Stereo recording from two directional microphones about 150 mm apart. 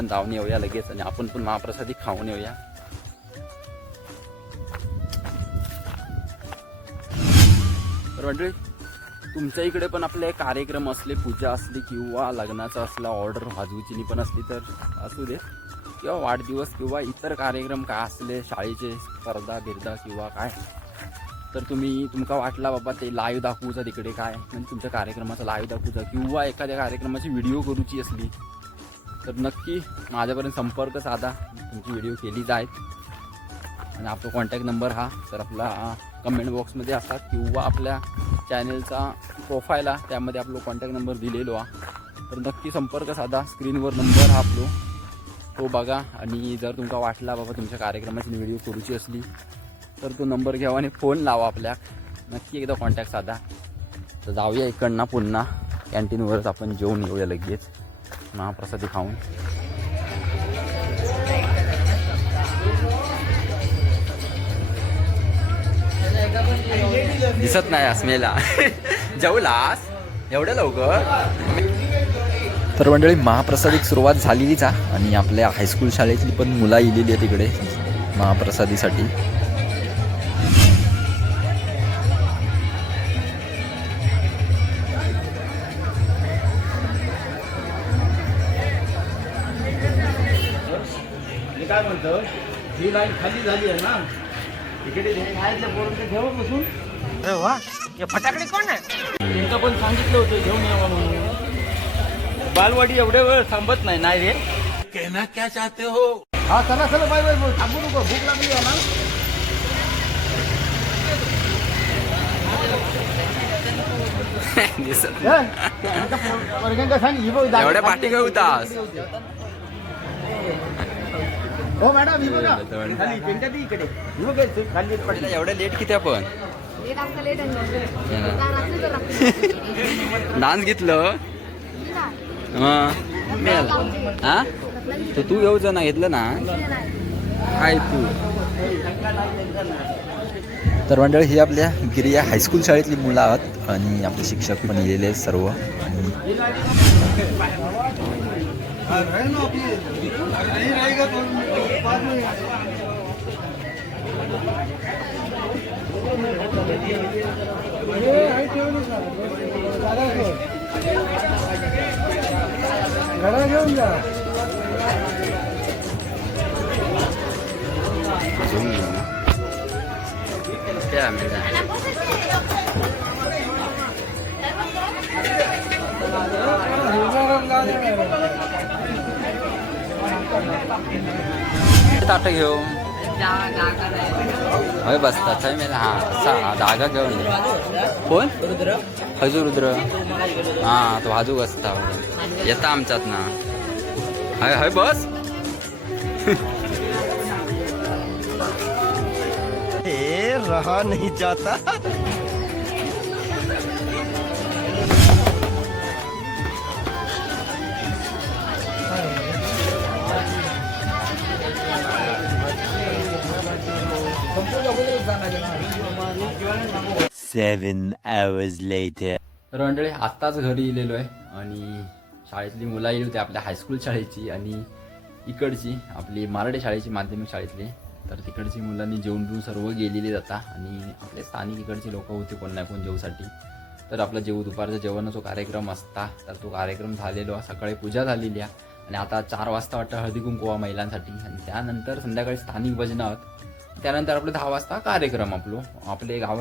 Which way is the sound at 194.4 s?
15° right (ahead or behind).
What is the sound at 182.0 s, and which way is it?
Speech, 15° right (ahead or behind).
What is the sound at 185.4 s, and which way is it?
Speech, centre (ahead or behind).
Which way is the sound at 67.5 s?
10° right (ahead or behind).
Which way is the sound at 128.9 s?
5° left (ahead or behind).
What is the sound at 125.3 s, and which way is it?
Speech, 10° right (ahead or behind).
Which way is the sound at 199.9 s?
Centre (ahead or behind).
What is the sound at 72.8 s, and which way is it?
Speech, centre (ahead or behind).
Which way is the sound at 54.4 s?
35° right (ahead or behind).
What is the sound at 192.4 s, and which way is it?
Speech, 10° right (ahead or behind).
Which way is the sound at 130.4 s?
10° right (ahead or behind).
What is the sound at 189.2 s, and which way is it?
Speech, 15° right (ahead or behind).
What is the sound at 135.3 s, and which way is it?
Speech, centre (ahead or behind).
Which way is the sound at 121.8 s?
90° left.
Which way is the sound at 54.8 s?
10° right (ahead or behind).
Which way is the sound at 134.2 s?
Centre (ahead or behind).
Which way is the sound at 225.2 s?
5° right (ahead or behind).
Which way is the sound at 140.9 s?
Centre (ahead or behind).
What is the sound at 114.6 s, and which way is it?
Speech, 5° left (ahead or behind).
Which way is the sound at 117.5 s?
5° left (ahead or behind).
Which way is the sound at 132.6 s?
Centre (ahead or behind).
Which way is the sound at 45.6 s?
15° right (ahead or behind).